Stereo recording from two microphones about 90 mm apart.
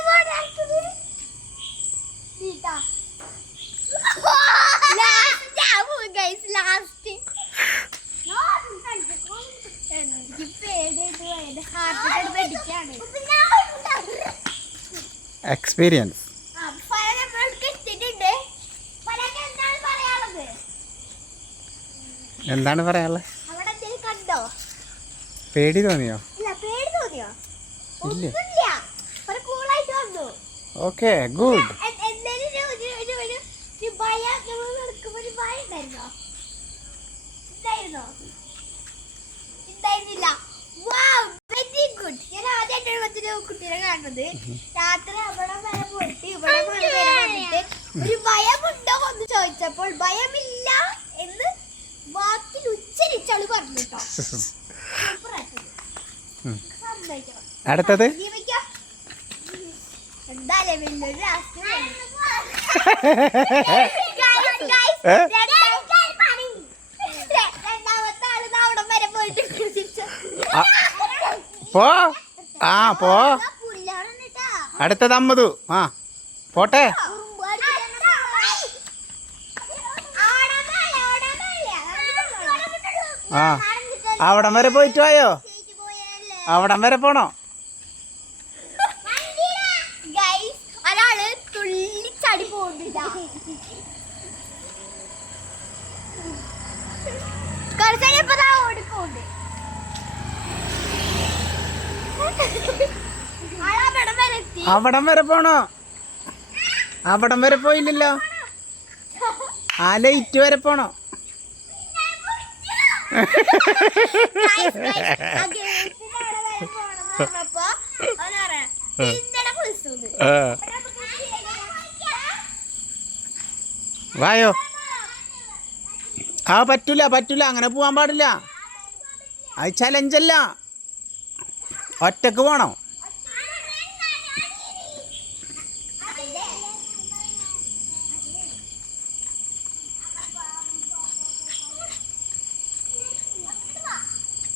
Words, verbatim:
Dito. Last jamu guys, last. Not and experience. എന്താണ് പറയാനുള്ളത്? പേടി തോന്നിയോ? Okay good. ഞാൻ ആദ്യമായിട്ടാണ് കുട്ടികളെ കാണുന്നത്. രാത്രി അവിടെ വരെ പോയിട്ട് ഇവിടെ വന്നിട്ട് ഒരു ഭയമുണ്ടോ എന്ന് ചോദിച്ചപ്പോൾ ഭയമില്ല എന്ന് വാക്കിൽ ഉച്ചരിച്ചാള് പറഞ്ഞു കേട്ടോ. അടുത്തത് എന്തായാലും വലിയൊരു രാഷ്ട്രീയം. രണ്ടാമത്തെ ആള് അവിടെ വരെ പോയിട്ട് പോ. ആ പോ. അടുത്തത് അമ്മതു. ആ പോട്ടെ. ആ അവിടം വരെ പോയിട്ട് പോയോ? അവിടം വരെ പോണോ? ഒരാള് തുള്ളിച്ചടി പോകുന്നില്ല. കുറച്ചപ്പോ ഓടിപ്പോണ്ട്. അവിടം വരെ പോണോ? അവിടം വരെ പോയില്ലല്ലോ. ആ ലൈറ്റ് വരെ പോണോ? വായോ. ആ പറ്റൂല പറ്റൂല അങ്ങനെ പോവാൻ പാടില്ല. അത് ചലഞ്ചല്ല. ഒറ്റക്ക് പോണോ?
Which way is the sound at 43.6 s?
25° left (ahead or behind).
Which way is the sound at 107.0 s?
45° left (ahead or behind).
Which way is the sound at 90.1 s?
5° left (ahead or behind).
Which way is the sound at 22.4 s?
10° left (ahead or behind).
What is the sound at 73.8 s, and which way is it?
Child singing, 30° left (ahead or behind).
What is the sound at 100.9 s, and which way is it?
Vehicle, 80° right.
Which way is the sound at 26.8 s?
25° left (ahead or behind).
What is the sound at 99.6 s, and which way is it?
Vehicle, 15° left (ahead or behind).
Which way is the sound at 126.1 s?
20° left (ahead or behind).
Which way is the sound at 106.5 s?
20° left (ahead or behind).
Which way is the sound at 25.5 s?
20° left (ahead or behind).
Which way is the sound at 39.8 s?
30° left (ahead or behind).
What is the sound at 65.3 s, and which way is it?
Children playing, 20° left (ahead or behind).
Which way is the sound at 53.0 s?
45° left (ahead or behind).